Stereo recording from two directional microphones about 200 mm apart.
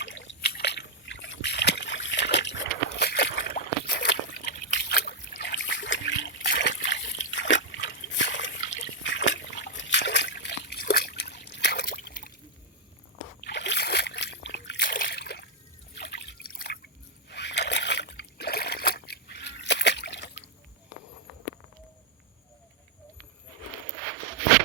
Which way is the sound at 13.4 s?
60° left (ahead or behind).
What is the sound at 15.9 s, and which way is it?
Trickle, 55° left (ahead or behind).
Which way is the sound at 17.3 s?
60° left (ahead or behind).